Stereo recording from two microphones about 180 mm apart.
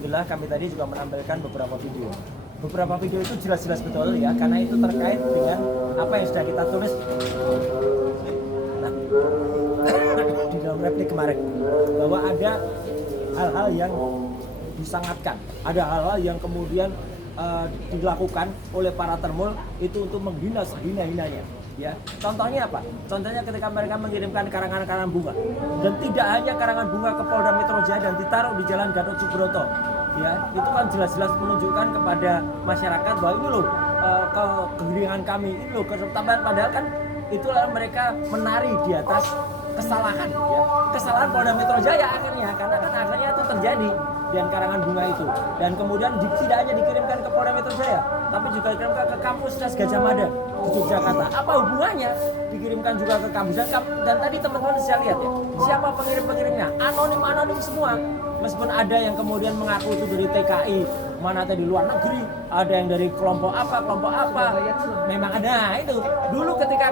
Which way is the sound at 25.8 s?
15° right (ahead or behind).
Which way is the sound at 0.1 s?
15° right (ahead or behind).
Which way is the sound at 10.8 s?
20° right (ahead or behind).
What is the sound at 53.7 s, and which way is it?
A woman's voice, 20° right (ahead or behind).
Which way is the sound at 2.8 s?
15° right (ahead or behind).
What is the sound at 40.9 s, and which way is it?
Speech, 20° right (ahead or behind).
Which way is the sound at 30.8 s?
15° right (ahead or behind).